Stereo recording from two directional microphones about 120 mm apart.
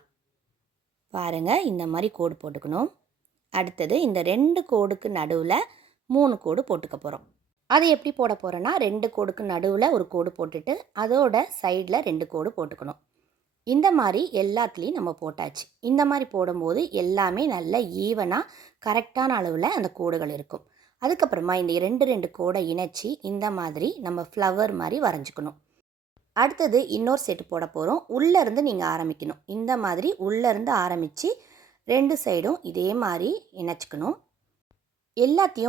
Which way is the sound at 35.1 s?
30° right (ahead or behind).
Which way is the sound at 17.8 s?
35° right (ahead or behind).